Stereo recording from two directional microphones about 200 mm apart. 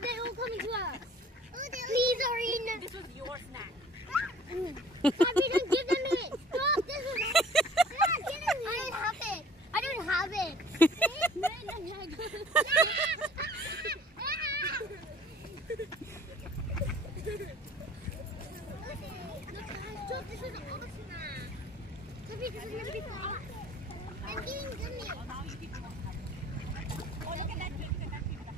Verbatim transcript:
They all coming to us. Please, Arina. This was your snack. Poppy, don't give them it. Stop. This was not giving me. I don't have it. I don't have it. No, no, no. Stop. This was our snack. Poppy, this is meant to be for us. I'm getting gummy.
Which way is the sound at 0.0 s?
55° right (ahead or behind).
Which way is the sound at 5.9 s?
60° right (ahead or behind).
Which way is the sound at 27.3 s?
40° right (ahead or behind).